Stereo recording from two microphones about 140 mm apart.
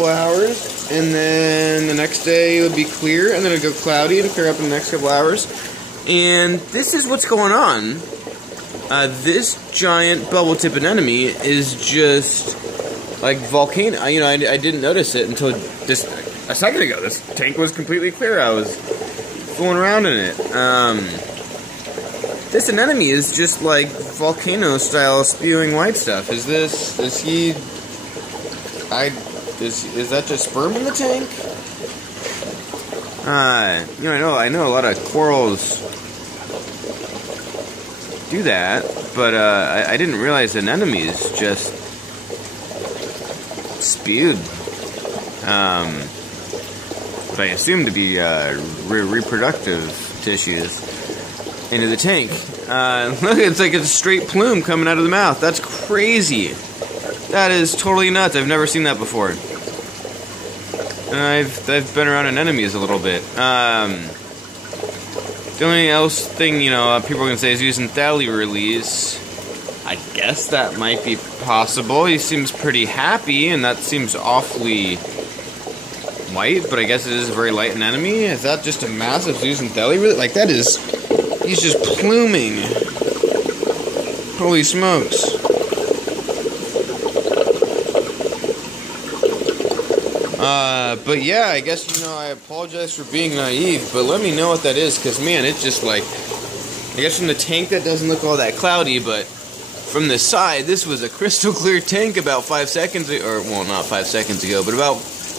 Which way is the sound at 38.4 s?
10° left (ahead or behind).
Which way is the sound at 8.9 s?
30° left (ahead or behind).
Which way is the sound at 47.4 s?
15° left (ahead or behind).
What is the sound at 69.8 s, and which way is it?
Speech, 10° right (ahead or behind).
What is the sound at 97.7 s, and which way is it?
Speech, 25° right (ahead or behind).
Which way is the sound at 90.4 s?
Centre (ahead or behind).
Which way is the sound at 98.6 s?
Centre (ahead or behind).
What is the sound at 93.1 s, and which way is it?
Speech, 5° left (ahead or behind).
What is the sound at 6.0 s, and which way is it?
Speech, 35° left (ahead or behind).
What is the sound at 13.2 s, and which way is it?
Speech, 10° left (ahead or behind).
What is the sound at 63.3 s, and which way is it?
Speech, 5° left (ahead or behind).